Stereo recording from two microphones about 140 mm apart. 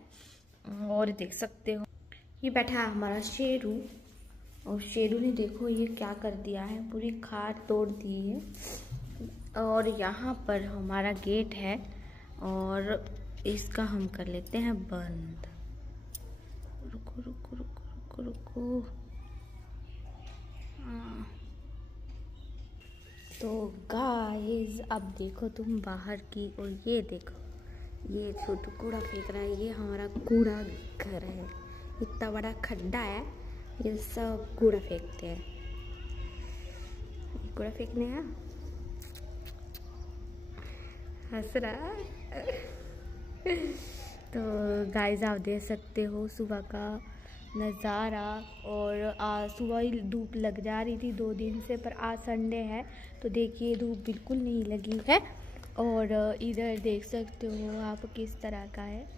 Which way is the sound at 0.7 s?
5° left (ahead or behind).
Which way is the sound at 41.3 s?
15° left (ahead or behind).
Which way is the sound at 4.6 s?
15° left (ahead or behind).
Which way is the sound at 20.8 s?
Centre (ahead or behind).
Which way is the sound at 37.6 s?
15° left (ahead or behind).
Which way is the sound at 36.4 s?
20° left (ahead or behind).